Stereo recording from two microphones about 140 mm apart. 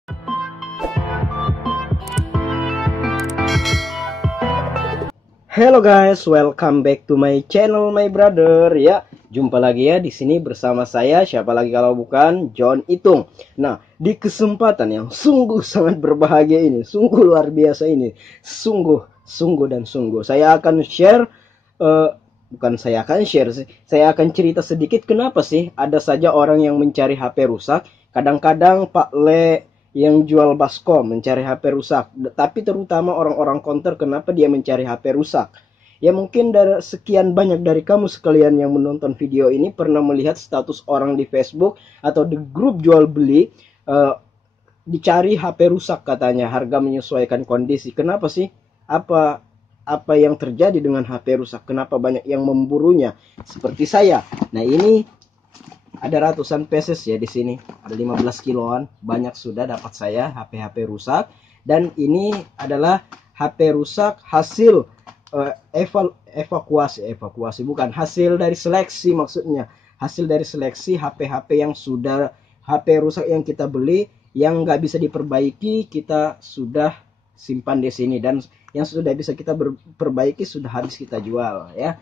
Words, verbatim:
Hello guys, welcome back to my channel my brother ya. Jumpa lagi ya di sini bersama saya, siapa lagi kalau bukan John Itung. Nah, di kesempatan yang sungguh sangat berbahagia ini, sungguh luar biasa ini, sungguh sungguh dan sungguh saya akan share uh, bukan saya akan share sih, saya akan cerita sedikit kenapa sih ada saja orang yang mencari H P rusak. Kadang-kadang Pak Le yang jual baskom mencari H P rusak, tapi terutama orang-orang counter kenapa dia mencari H P rusak? Ya mungkin dari sekian banyak dari kamu sekalian yang menonton video ini pernah melihat status orang di Facebook atau di grup jual beli uh, dicari H P rusak katanya, harga menyesuaikan kondisi. Kenapa sih? Apa apa yang terjadi dengan H P rusak? Kenapa banyak yang memburunya seperti saya? Nah, ini ada ratusan pieces ya di sini. Ada lima belas kiloan, banyak sudah dapat saya H P-H P rusak. Dan ini adalah H P rusak hasil uh, eval evakuasi, evakuasi bukan, hasil dari seleksi maksudnya. Hasil dari seleksi H P-H P yang sudah, H P rusak yang kita beli yang nggak bisa diperbaiki, kita sudah simpan di sini, dan yang sudah bisa kita perbaiki sudah habis kita jual ya.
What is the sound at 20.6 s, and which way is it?
Speech, 10° right (ahead or behind).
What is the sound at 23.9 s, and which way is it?
Speech, centre (ahead or behind).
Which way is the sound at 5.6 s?
Centre (ahead or behind).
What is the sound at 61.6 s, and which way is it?
Speech, 5° right (ahead or behind).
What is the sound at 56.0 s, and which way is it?
Speech, centre (ahead or behind).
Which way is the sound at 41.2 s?
5° right (ahead or behind).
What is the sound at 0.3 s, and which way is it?
Music, centre (ahead or behind).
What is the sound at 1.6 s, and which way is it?
Music, centre (ahead or behind).